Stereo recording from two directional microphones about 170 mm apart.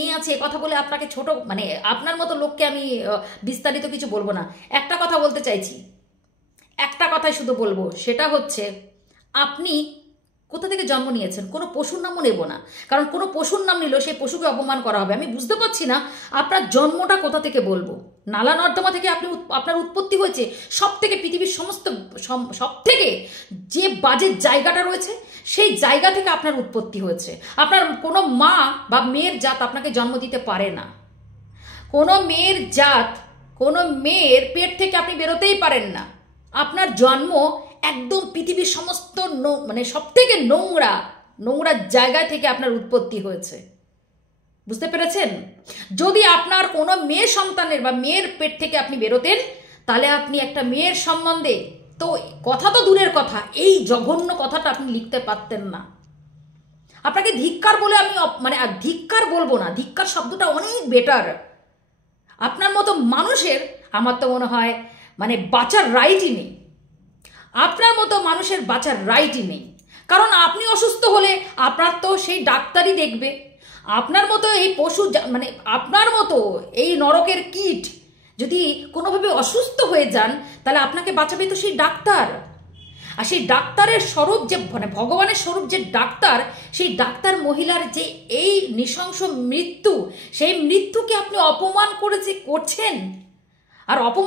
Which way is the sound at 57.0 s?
20° left (ahead or behind).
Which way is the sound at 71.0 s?
15° left (ahead or behind).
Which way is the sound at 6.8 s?
15° left (ahead or behind).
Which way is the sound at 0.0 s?
15° left (ahead or behind).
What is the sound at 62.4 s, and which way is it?
A woman's voice, 15° left (ahead or behind).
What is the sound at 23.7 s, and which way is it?
A woman's voice, 15° left (ahead or behind).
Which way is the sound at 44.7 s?
15° left (ahead or behind).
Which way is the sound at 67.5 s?
15° left (ahead or behind).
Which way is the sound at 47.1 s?
15° left (ahead or behind).